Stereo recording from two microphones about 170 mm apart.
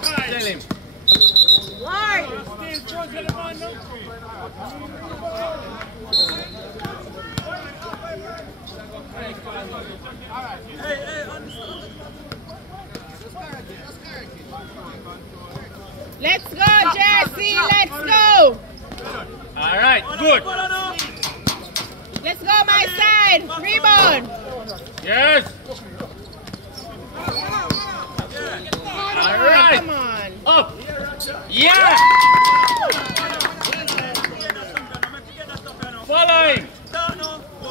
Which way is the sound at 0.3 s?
60° left (ahead or behind).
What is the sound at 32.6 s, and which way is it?
Run, 65° left (ahead or behind).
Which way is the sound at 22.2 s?
55° right (ahead or behind).